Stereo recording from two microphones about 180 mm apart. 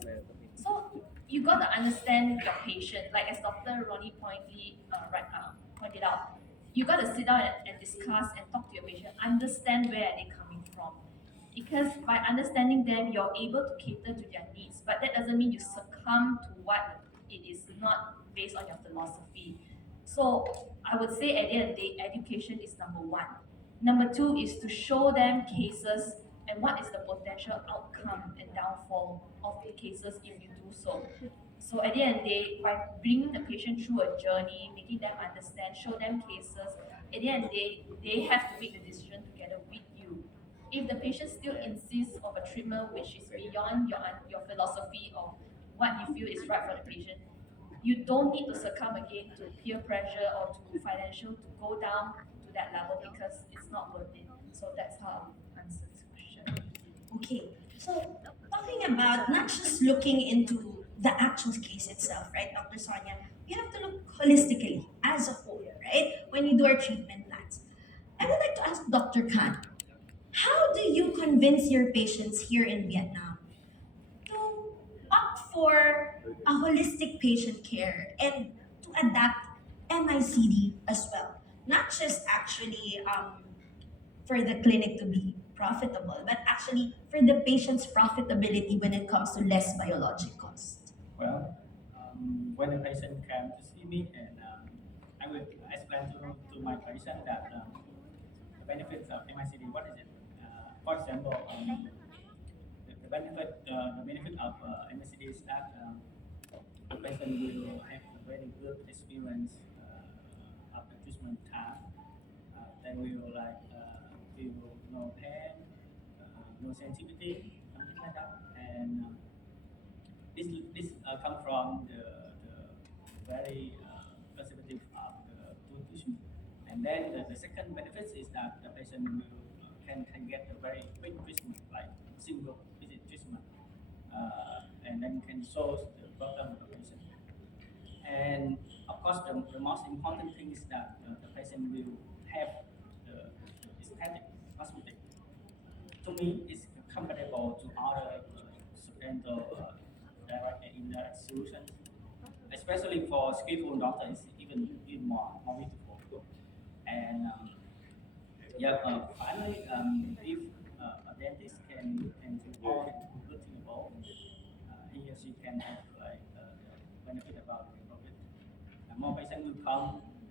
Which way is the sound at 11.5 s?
40° left (ahead or behind).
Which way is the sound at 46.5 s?
35° left (ahead or behind).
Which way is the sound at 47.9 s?
40° left (ahead or behind).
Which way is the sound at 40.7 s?
40° left (ahead or behind).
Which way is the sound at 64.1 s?
40° left (ahead or behind).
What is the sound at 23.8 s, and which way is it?
A woman's voice, 40° left (ahead or behind).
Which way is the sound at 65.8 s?
40° left (ahead or behind).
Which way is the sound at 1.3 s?
40° left (ahead or behind).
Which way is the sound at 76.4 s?
40° left (ahead or behind).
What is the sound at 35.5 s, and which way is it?
A woman's voice, 40° left (ahead or behind).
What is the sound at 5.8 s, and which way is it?
A woman's voice, 40° left (ahead or behind).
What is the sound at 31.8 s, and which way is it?
A woman's voice, 40° left (ahead or behind).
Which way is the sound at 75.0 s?
40° left (ahead or behind).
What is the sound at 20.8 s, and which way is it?
A woman's voice, 40° left (ahead or behind).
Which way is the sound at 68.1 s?
40° left (ahead or behind).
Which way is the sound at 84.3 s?
40° left (ahead or behind).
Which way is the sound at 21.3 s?
40° left (ahead or behind).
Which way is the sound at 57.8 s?
40° left (ahead or behind).